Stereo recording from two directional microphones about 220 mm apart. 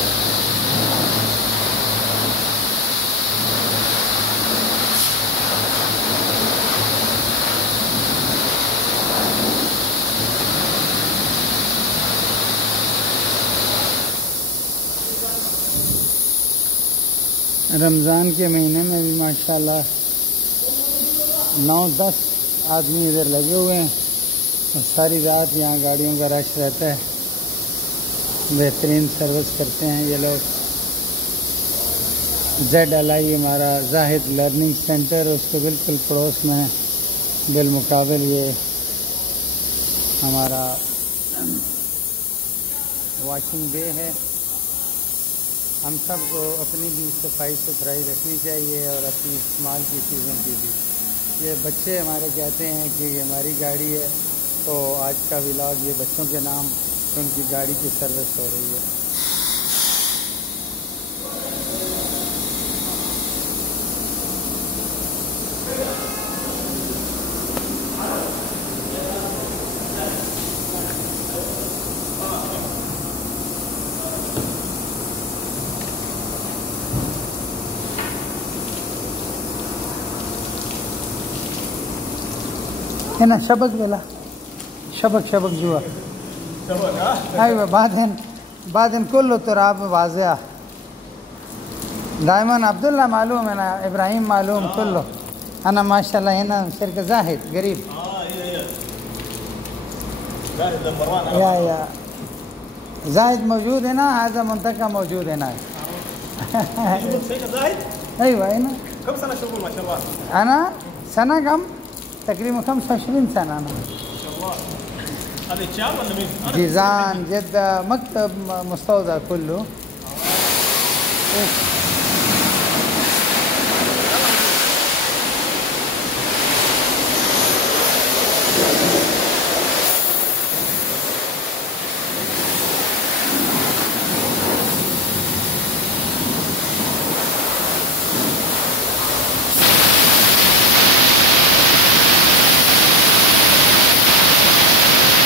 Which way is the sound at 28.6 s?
35° right (ahead or behind).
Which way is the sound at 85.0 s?
10° right (ahead or behind).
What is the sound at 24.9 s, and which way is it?
Speech, 30° right (ahead or behind).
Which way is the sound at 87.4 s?
15° right (ahead or behind).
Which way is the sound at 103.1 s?
15° right (ahead or behind).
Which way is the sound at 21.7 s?
25° right (ahead or behind).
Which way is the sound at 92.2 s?
20° right (ahead or behind).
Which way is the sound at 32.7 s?
40° right (ahead or behind).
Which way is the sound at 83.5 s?
20° right (ahead or behind).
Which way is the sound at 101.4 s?
15° right (ahead or behind).